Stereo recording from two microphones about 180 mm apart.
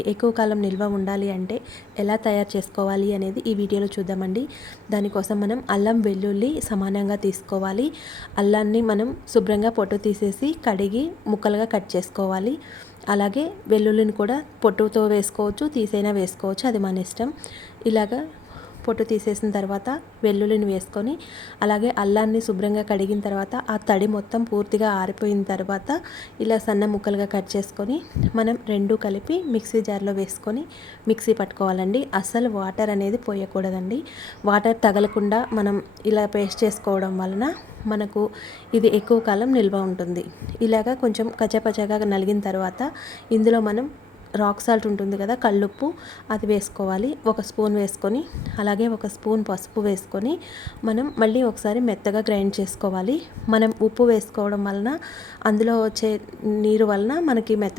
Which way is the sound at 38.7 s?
30° left (ahead or behind).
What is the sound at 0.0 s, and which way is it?
A woman's voice, 25° left (ahead or behind).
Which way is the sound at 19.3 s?
25° left (ahead or behind).